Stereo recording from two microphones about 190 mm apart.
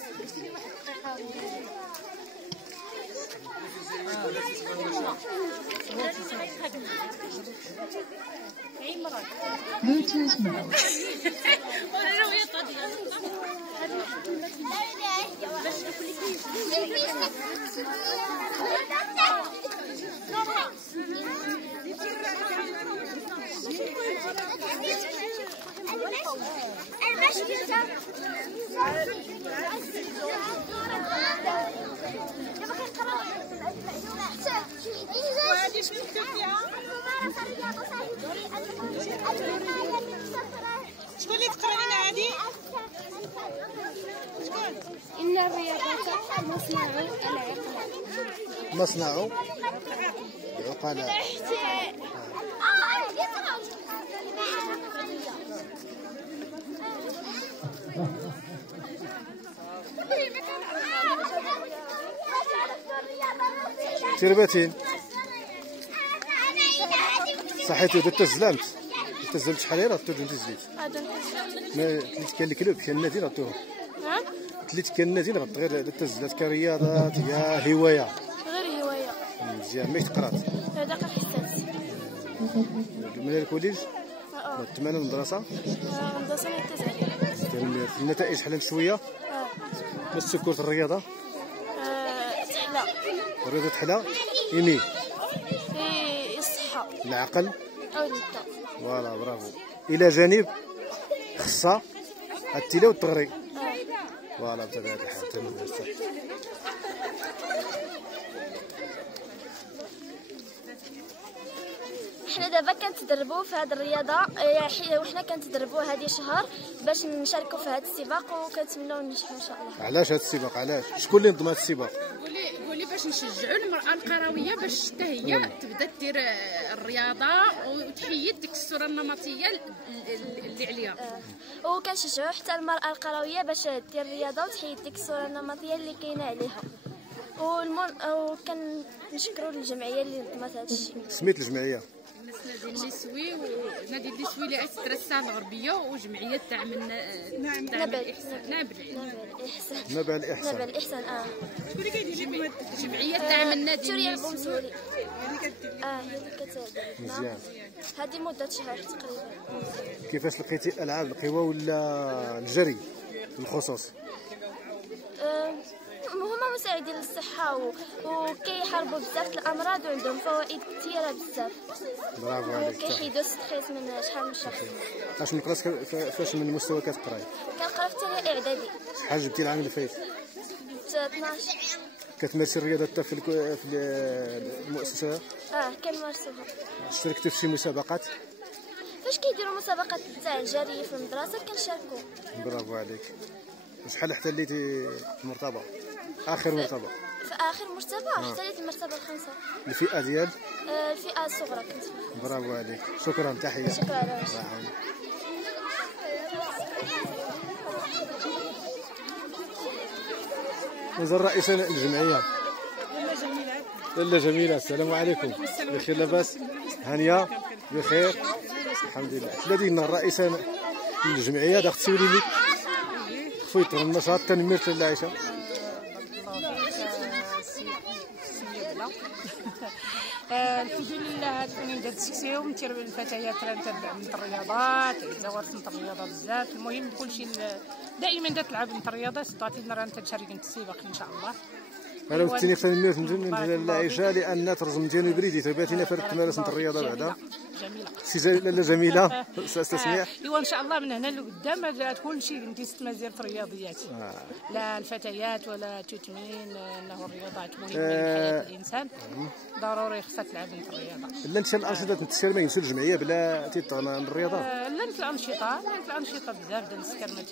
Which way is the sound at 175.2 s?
20° left (ahead or behind).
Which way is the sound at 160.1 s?
15° left (ahead or behind).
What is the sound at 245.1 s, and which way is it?
Speech, 15° left (ahead or behind).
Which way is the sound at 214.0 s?
25° left (ahead or behind).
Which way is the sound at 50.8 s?
20° left (ahead or behind).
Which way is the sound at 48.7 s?
20° left (ahead or behind).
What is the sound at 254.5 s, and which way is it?
Speech, 5° left (ahead or behind).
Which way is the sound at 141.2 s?
20° left (ahead or behind).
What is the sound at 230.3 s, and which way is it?
Speech, 10° left (ahead or behind).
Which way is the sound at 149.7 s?
20° left (ahead or behind).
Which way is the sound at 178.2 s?
5° left (ahead or behind).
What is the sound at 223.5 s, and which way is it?
Speech, 25° left (ahead or behind).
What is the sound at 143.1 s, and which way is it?
A woman's voice, 60° right (ahead or behind).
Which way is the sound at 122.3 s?
60° right (ahead or behind).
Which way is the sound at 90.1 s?
30° left (ahead or behind).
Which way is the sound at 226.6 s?
60° right (ahead or behind).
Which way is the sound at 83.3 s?
20° left (ahead or behind).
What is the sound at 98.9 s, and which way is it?
Speech, 20° left (ahead or behind).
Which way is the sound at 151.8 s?
60° left (ahead or behind).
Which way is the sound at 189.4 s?
5° left (ahead or behind).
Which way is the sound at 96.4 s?
40° left (ahead or behind).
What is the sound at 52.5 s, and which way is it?
Children playing, 10° right (ahead or behind).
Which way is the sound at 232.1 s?
15° left (ahead or behind).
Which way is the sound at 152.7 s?
60° right (ahead or behind).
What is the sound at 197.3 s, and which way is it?
Speech, centre (ahead or behind).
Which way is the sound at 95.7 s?
5° left (ahead or behind).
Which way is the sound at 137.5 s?
5° left (ahead or behind).